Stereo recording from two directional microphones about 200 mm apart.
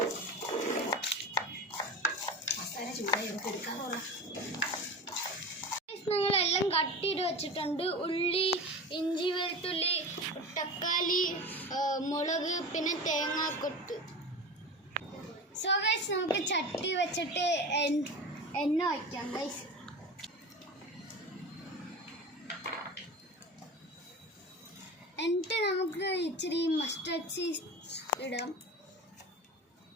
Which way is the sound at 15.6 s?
60° left (ahead or behind).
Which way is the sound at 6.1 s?
30° left (ahead or behind).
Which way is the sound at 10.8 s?
40° left (ahead or behind).